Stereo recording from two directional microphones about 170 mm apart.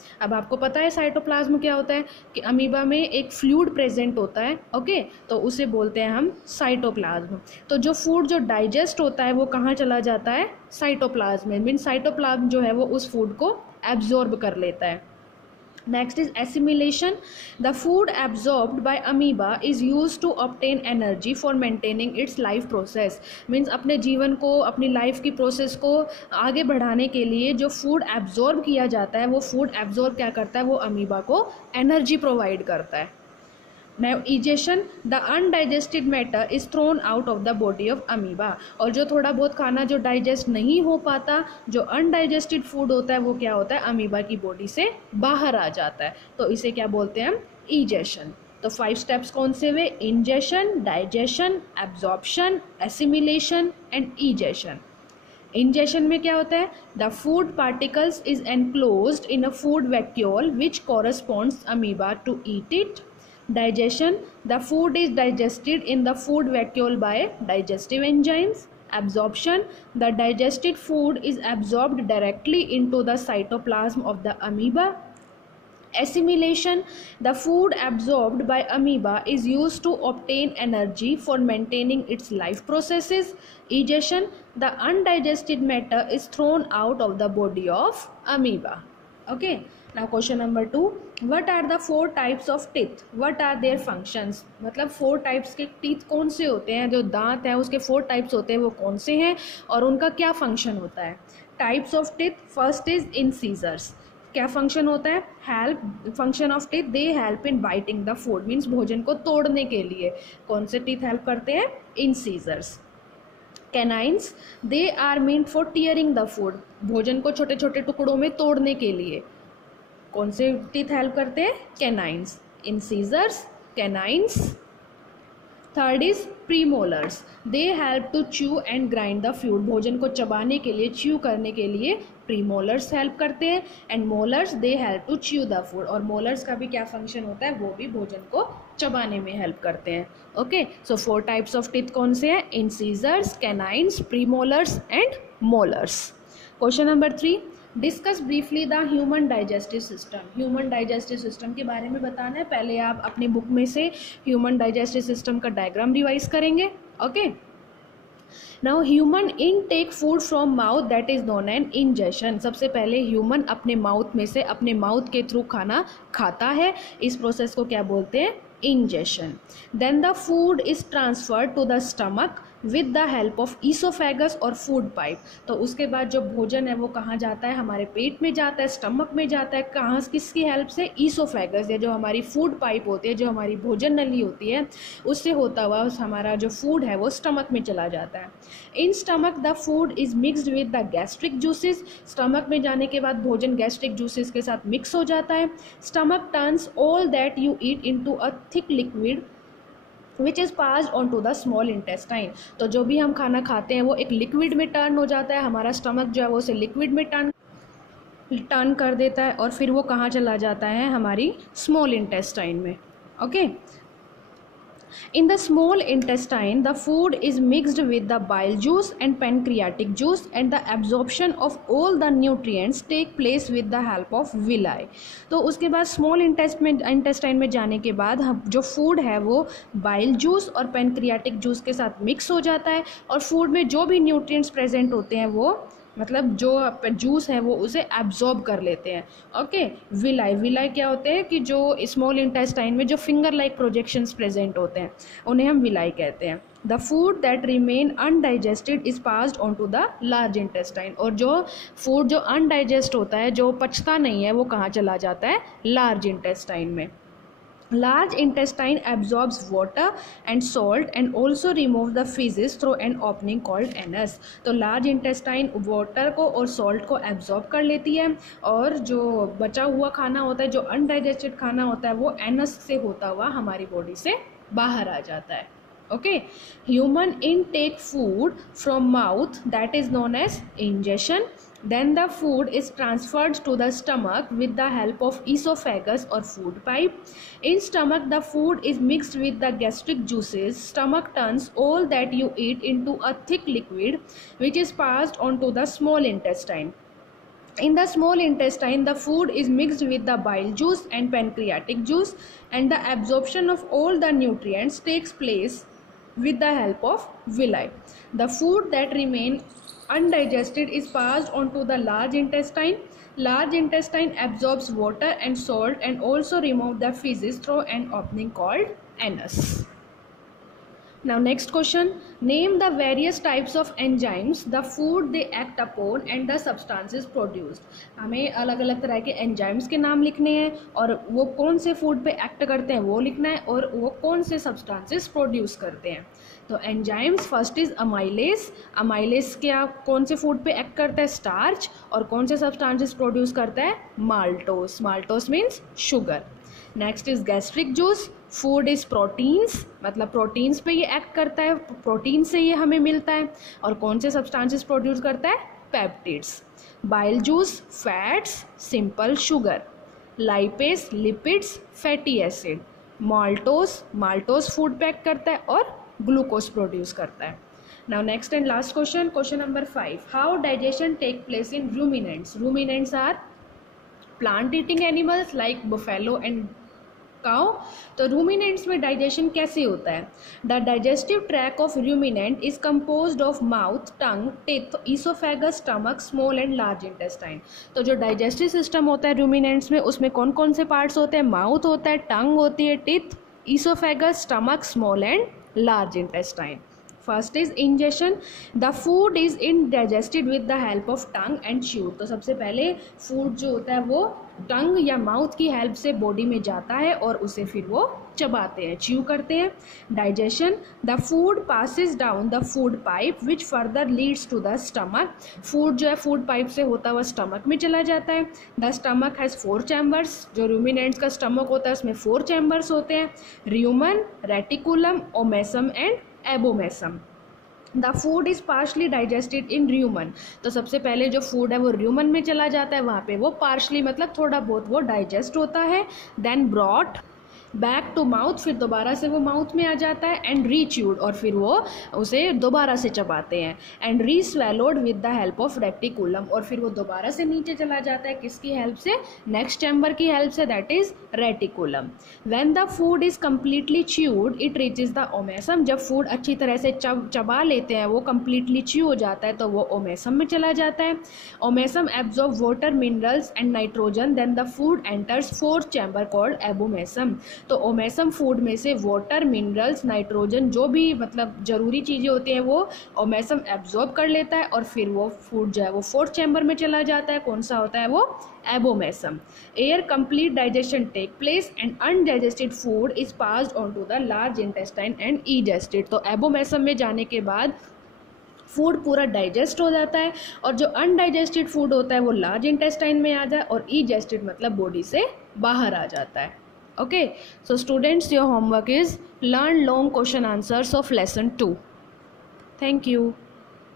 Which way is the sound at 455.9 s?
50° left (ahead or behind).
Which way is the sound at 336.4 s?
55° left (ahead or behind).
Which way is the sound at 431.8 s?
60° left (ahead or behind).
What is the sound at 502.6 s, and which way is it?
A woman's voice, 50° left (ahead or behind).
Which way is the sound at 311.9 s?
55° left (ahead or behind).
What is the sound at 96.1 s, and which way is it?
A woman's voice, 55° left (ahead or behind).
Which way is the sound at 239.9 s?
45° left (ahead or behind).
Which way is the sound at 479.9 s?
50° left (ahead or behind).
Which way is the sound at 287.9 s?
50° left (ahead or behind).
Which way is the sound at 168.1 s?
50° left (ahead or behind).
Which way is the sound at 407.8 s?
60° left (ahead or behind).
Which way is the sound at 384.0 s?
50° left (ahead or behind).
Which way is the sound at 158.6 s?
50° left (ahead or behind).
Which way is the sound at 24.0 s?
55° left (ahead or behind).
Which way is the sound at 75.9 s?
50° left (ahead or behind).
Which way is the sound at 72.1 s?
50° left (ahead or behind).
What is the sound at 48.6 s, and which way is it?
A woman's voice, 50° left (ahead or behind).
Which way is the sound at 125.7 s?
55° left (ahead or behind).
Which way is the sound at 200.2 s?
50° left (ahead or behind).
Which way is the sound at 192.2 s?
50° left (ahead or behind).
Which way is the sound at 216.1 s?
45° left (ahead or behind).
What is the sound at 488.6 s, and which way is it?
A woman's voice, 45° left (ahead or behind).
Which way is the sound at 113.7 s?
50° left (ahead or behind).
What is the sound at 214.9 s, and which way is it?
A woman's voice, 45° left (ahead or behind).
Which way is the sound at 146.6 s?
35° left (ahead or behind).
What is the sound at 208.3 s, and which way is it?
A woman's voice, 45° left (ahead or behind).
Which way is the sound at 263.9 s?
50° left (ahead or behind).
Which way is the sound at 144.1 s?
55° left (ahead or behind).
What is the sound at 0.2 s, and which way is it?
A woman's voice, 50° left (ahead or behind).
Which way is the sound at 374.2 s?
55° left (ahead or behind).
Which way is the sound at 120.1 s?
55° left (ahead or behind).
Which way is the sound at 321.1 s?
55° left (ahead or behind).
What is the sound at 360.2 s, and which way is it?
A woman's voice, 55° left (ahead or behind).